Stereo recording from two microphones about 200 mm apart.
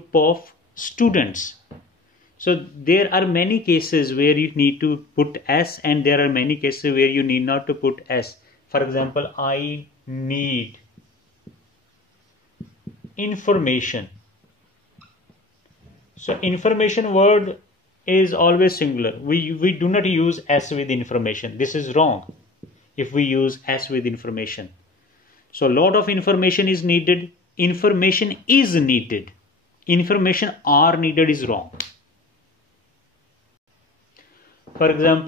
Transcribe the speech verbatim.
of students. So there are many cases where you need to put S, and there are many cases where you need not to put S. For example, I need information. So information word is always singular. We, we do not use S with information. This is wrong if we use S with information. So a lot of information is needed. Information is needed. Information are needed is wrong. For example,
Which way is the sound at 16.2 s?
35° left (ahead or behind).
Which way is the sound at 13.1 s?
40° left (ahead or behind).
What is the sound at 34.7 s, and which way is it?
A man's voice, 45° left (ahead or behind).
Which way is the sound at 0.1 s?
45° left (ahead or behind).